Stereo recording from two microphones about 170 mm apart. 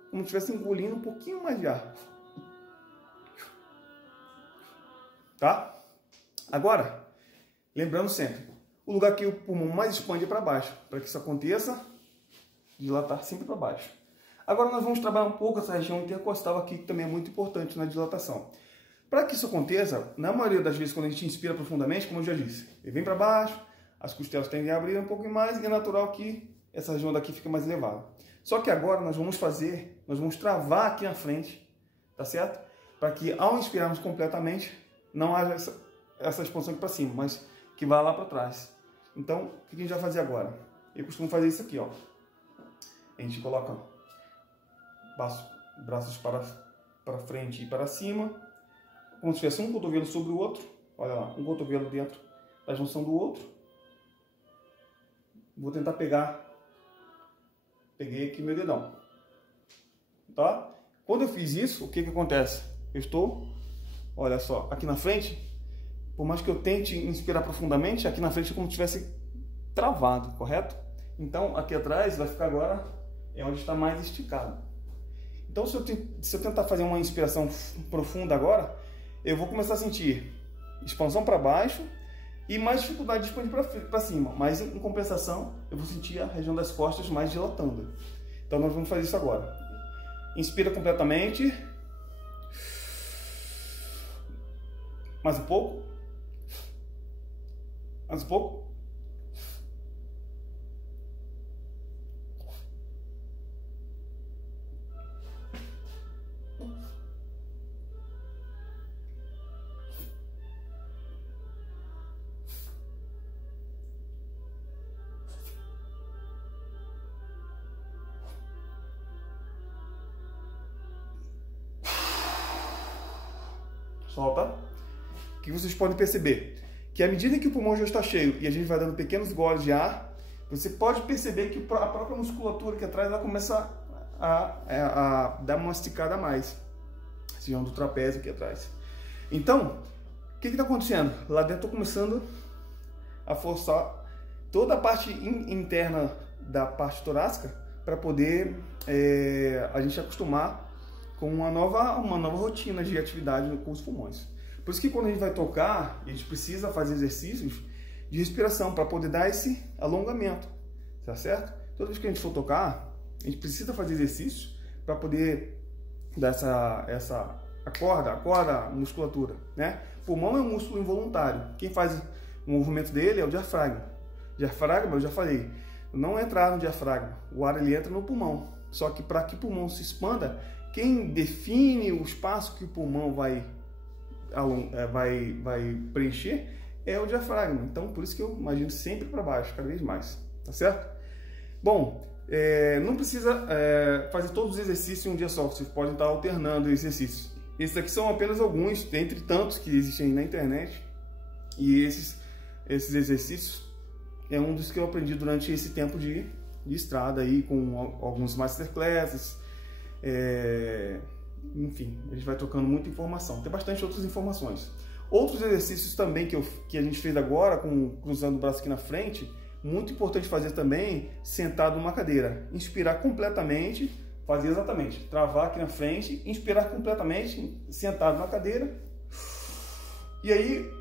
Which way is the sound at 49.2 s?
15° left (ahead or behind).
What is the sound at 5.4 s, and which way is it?
Speech, 20° left (ahead or behind).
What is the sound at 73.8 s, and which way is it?
Speech, 20° left (ahead or behind).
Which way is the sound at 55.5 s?
15° left (ahead or behind).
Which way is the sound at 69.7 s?
20° left (ahead or behind).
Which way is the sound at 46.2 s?
15° left (ahead or behind).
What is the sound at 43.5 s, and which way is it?
Speech, 15° left (ahead or behind).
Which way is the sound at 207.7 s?
20° left (ahead or behind).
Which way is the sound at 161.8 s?
20° left (ahead or behind).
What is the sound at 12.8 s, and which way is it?
Speech, 20° left (ahead or behind).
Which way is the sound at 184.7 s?
15° left (ahead or behind).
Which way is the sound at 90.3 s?
15° left (ahead or behind).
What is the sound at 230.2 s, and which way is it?
Speech, 15° left (ahead or behind).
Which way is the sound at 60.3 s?
15° left (ahead or behind).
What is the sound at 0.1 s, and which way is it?
Speech, 20° left (ahead or behind).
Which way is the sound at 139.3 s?
20° left (ahead or behind).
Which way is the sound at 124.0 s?
15° left (ahead or behind).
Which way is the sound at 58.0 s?
15° left (ahead or behind).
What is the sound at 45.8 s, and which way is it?
Speech, 15° left (ahead or behind).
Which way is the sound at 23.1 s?
20° left (ahead or behind).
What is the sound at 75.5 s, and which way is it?
Speech, 15° left (ahead or behind).